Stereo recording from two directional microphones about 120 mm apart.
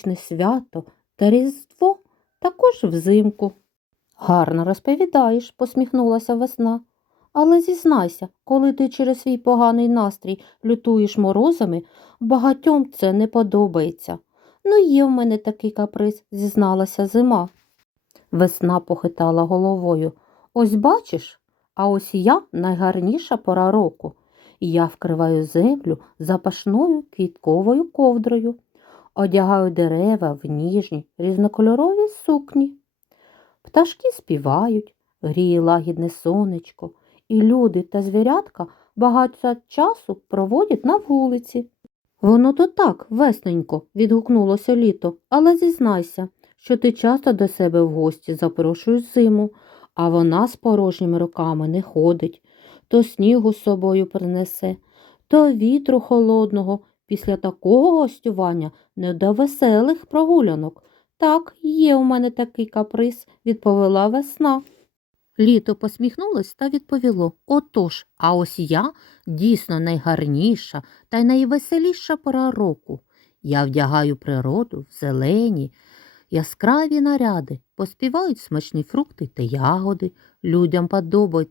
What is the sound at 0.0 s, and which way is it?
Speech, 35° left (ahead or behind).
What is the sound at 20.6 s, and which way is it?
Speech, 35° left (ahead or behind).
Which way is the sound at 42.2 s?
30° left (ahead or behind).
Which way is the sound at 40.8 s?
35° left (ahead or behind).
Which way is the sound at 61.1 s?
40° left (ahead or behind).